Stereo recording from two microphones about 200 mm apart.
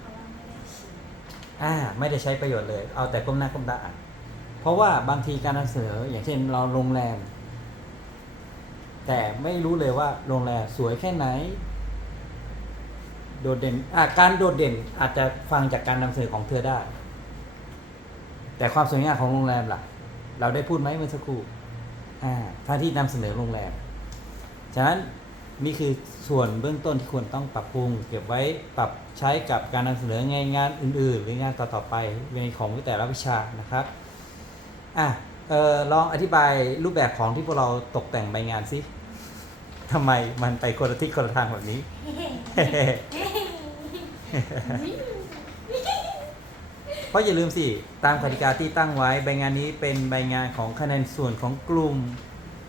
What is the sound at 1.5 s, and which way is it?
Speech, 15° left (ahead or behind).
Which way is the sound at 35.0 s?
20° left (ahead or behind).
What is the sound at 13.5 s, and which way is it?
Speech, 20° left (ahead or behind).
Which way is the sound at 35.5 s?
15° left (ahead or behind).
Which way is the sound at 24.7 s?
15° left (ahead or behind).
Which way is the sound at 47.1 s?
15° left (ahead or behind).